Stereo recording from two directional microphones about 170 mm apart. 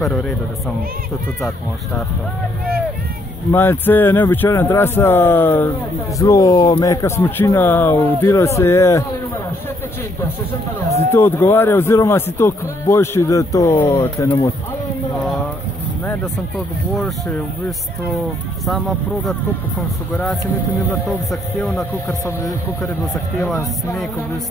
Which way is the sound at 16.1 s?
5° left (ahead or behind).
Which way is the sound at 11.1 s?
15° left (ahead or behind).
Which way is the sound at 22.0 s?
20° left (ahead or behind).